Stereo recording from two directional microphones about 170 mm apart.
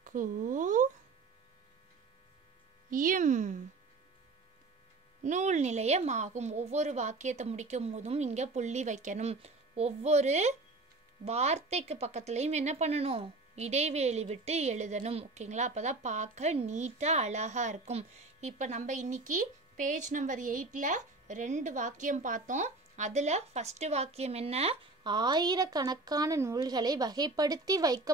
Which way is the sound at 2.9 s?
50° right (ahead or behind).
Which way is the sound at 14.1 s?
40° right (ahead or behind).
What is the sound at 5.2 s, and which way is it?
Speech, 40° right (ahead or behind).